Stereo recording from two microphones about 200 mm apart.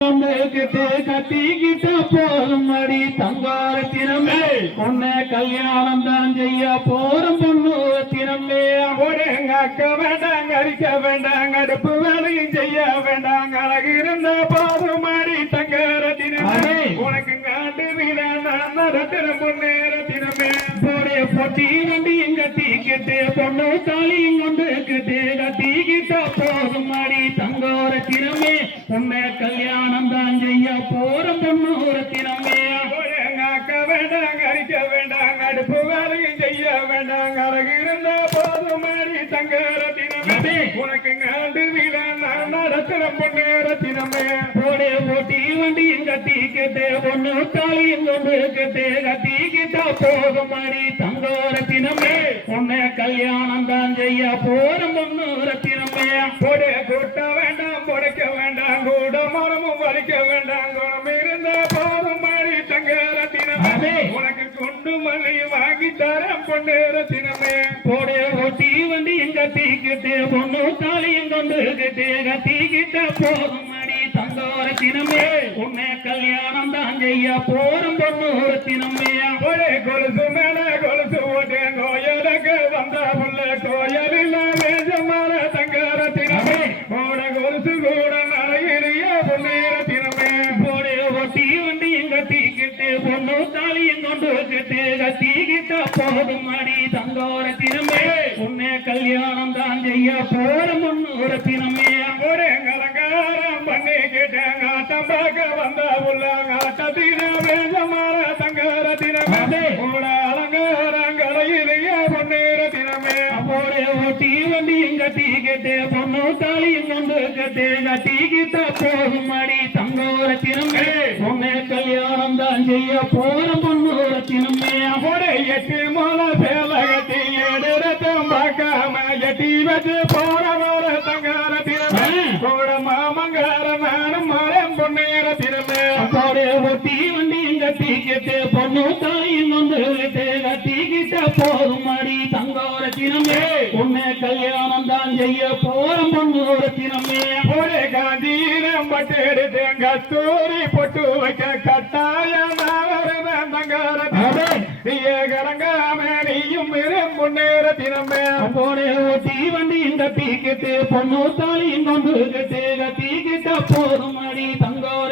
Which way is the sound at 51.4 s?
45° left (ahead or behind).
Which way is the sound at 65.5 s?
40° left (ahead or behind).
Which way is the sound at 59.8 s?
35° left (ahead or behind).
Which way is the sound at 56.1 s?
45° left (ahead or behind).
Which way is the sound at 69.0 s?
40° left (ahead or behind).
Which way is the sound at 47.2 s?
45° left (ahead or behind).